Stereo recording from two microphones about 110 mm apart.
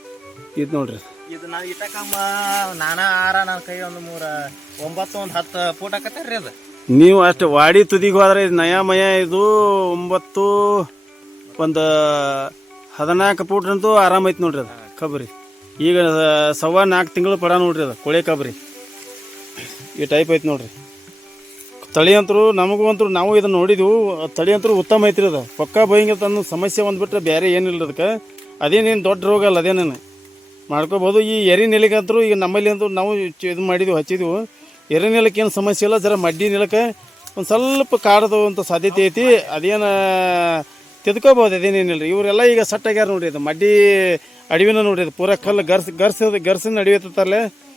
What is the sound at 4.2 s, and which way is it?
Speech, 15° right (ahead or behind).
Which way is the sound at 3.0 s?
25° left (ahead or behind).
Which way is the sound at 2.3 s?
25° left (ahead or behind).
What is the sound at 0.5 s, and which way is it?
Speech, 10° right (ahead or behind).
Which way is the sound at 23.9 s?
10° right (ahead or behind).